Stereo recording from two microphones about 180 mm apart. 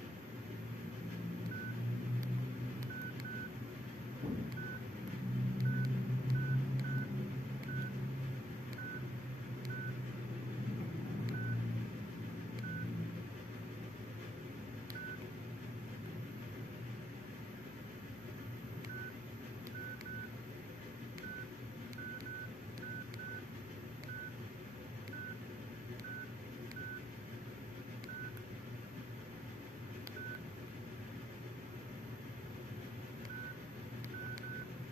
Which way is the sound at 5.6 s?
55° right (ahead or behind).